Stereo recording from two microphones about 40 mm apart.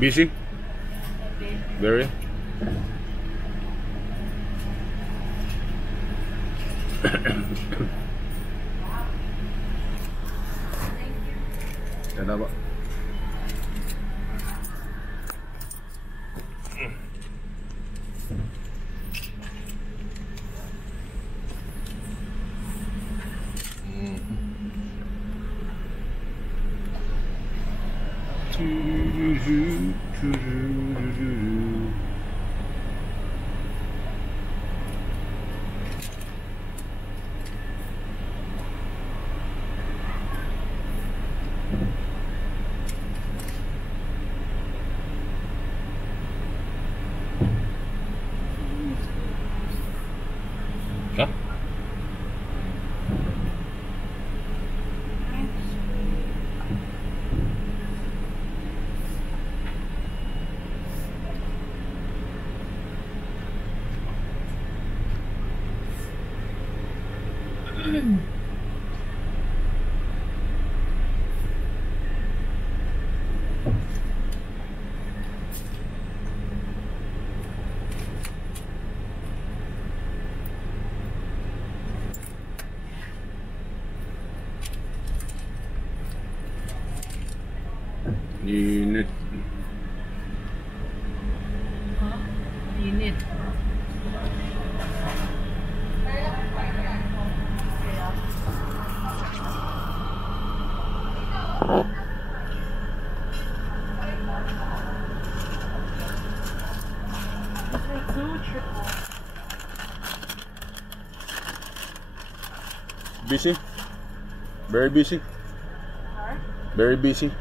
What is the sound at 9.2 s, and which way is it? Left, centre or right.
Vehicle, right.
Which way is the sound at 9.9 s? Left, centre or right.
Right.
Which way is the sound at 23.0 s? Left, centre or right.
Centre.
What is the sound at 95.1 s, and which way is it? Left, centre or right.
Vehicle, right.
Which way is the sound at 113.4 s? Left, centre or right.
Right.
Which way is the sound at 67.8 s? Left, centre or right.
Centre.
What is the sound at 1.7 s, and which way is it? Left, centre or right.
Speech, right.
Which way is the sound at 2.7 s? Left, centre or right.
Right.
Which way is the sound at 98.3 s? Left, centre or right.
Right.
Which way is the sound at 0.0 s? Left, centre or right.
Right.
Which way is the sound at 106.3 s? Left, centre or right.
Centre.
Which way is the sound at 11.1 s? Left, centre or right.
Centre.